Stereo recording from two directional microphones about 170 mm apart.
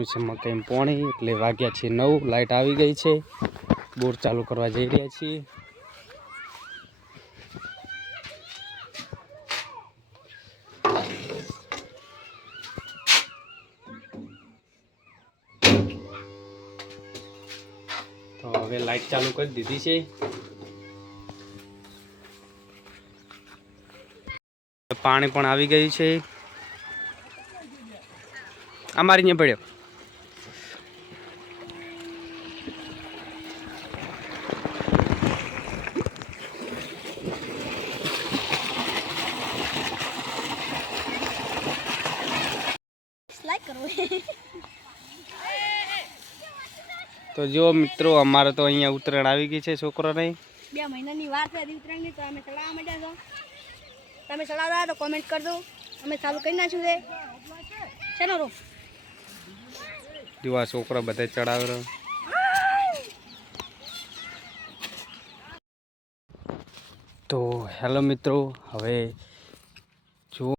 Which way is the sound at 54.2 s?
5° right (ahead or behind).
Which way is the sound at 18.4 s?
15° right (ahead or behind).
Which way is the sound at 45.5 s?
45° left (ahead or behind).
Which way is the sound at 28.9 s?
Centre (ahead or behind).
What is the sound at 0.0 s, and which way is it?
Speech, 30° right (ahead or behind).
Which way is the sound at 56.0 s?
20° right (ahead or behind).